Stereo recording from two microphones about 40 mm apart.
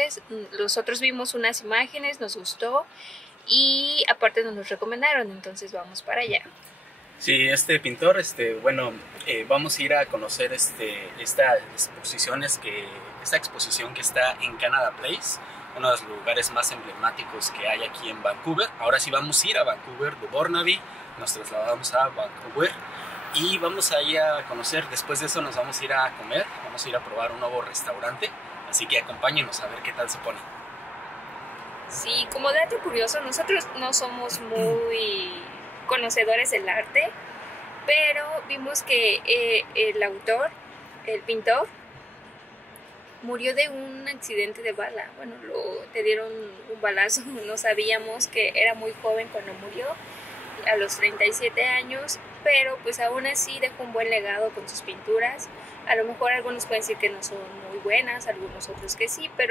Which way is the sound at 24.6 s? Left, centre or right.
Centre.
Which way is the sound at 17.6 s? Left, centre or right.
Centre.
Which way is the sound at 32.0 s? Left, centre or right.
Centre.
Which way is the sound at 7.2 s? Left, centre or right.
Right.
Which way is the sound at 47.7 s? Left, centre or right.
Left.